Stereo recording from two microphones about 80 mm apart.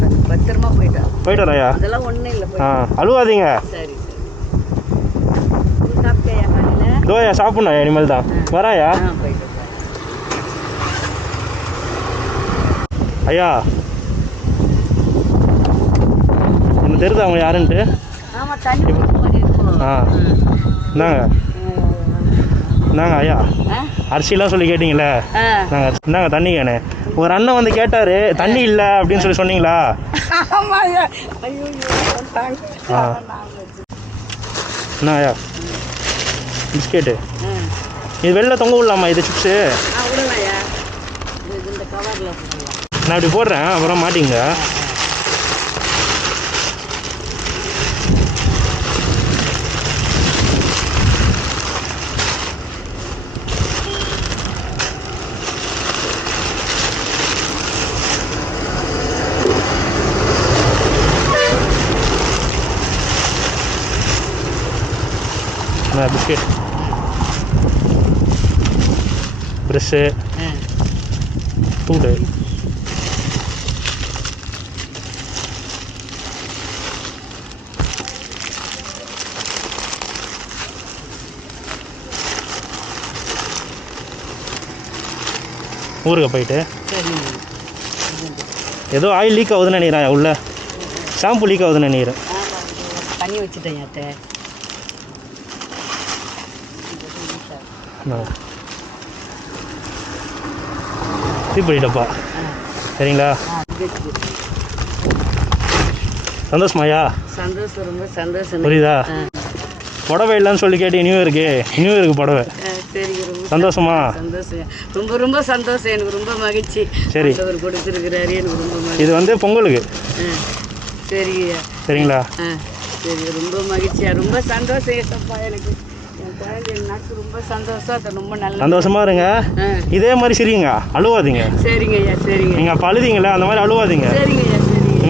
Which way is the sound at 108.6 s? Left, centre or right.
Centre.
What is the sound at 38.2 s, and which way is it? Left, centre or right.
Speech, centre.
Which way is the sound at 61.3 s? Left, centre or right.
Centre.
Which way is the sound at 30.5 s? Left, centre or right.
Right.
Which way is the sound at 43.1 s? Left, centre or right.
Centre.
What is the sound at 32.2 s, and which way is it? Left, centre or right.
Speech, centre.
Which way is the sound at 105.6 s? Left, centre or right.
Centre.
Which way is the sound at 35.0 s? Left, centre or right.
Centre.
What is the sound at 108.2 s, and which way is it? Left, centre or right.
Speech, centre.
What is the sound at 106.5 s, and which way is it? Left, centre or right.
Speech, centre.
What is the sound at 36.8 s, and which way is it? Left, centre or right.
Speech, centre.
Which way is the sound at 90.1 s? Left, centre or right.
Centre.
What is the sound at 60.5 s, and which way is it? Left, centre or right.
Vehicle, centre.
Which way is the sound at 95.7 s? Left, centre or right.
Centre.